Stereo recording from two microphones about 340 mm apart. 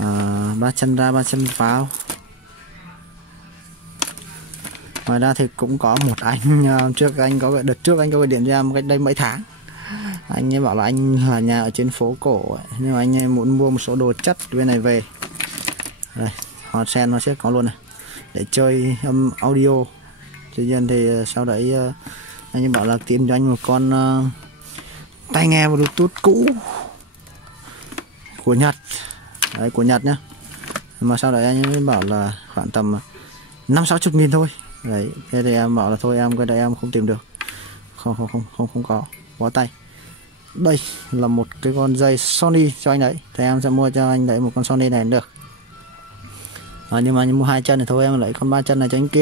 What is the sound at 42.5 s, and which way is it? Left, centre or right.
Speech, right.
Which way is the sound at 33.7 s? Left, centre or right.
Right.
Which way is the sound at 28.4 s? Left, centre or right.
Right.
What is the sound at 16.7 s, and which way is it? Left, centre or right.
Speech, right.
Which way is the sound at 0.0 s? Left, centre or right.
Right.